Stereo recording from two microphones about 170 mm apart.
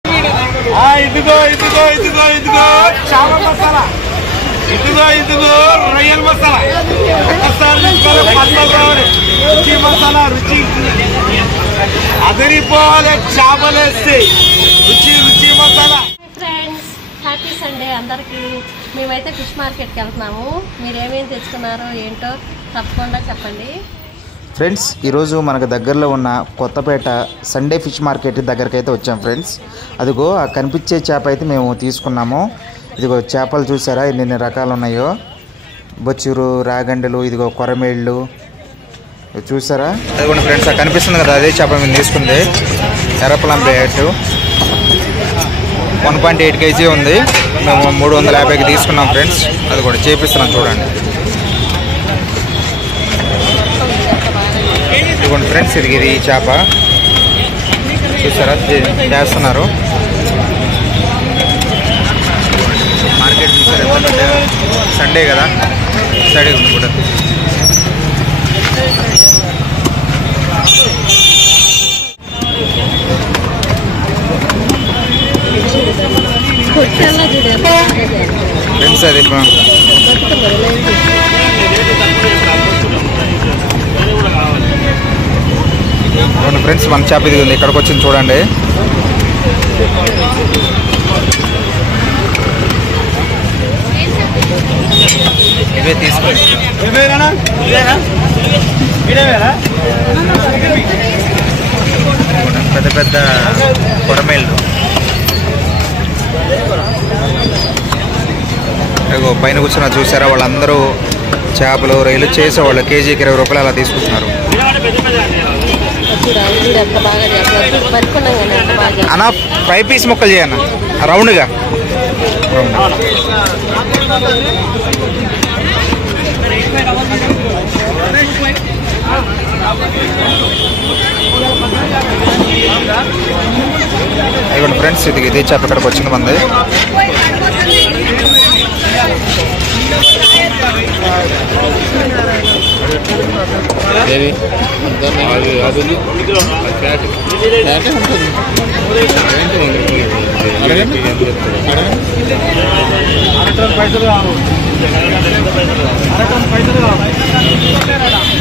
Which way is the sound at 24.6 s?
25° left (ahead or behind).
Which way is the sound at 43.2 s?
5° left (ahead or behind).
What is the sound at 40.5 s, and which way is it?
Speech, centre (ahead or behind).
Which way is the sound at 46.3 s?
Centre (ahead or behind).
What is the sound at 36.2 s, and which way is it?
A man's voice, 15° left (ahead or behind).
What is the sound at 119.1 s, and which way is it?
Speech, 10° right (ahead or behind).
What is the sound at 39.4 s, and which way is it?
Speech, 25° left (ahead or behind).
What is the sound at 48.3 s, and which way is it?
Speech, centre (ahead or behind).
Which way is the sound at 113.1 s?
Centre (ahead or behind).